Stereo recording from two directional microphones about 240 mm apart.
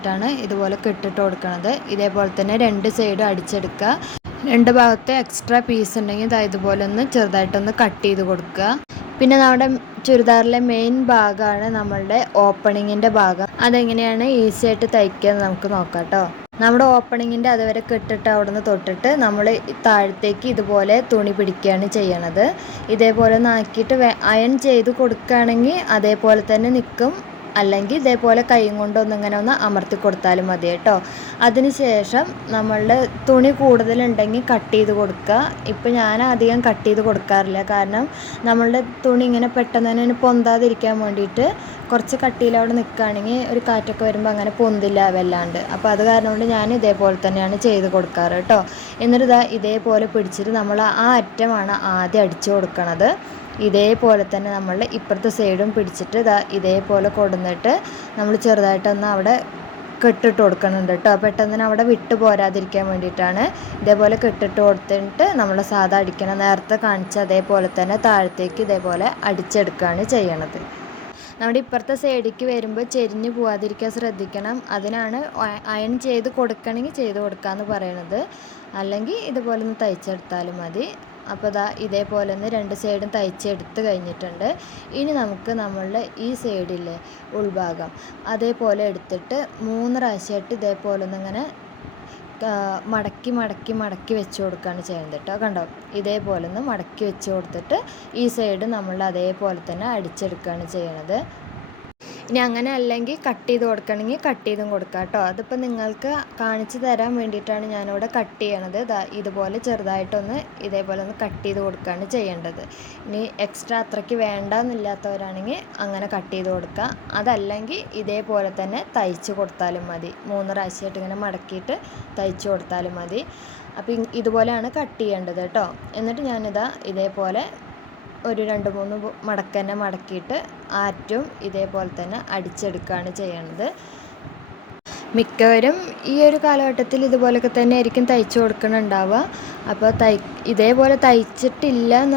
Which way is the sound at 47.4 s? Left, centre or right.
Left.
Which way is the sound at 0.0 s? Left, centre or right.
Left.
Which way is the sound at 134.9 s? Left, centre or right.
Left.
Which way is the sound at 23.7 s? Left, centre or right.
Left.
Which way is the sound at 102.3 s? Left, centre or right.
Left.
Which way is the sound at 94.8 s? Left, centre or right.
Left.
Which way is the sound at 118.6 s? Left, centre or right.
Left.